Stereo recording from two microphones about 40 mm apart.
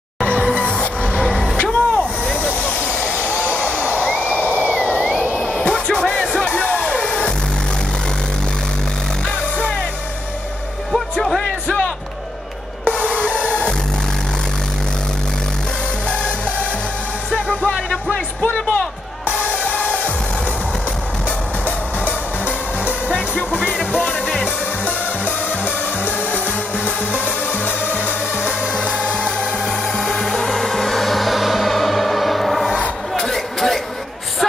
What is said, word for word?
Come on! Put your hands up, y'all! I said, put your hands up! Everybody in the place, put them up! Thank you for being a part of this. Click, click.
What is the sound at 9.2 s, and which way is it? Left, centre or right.
Music, centre.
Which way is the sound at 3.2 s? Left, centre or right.
Right.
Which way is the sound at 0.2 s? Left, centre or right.
Left.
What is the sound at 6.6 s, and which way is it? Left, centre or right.
Music, left.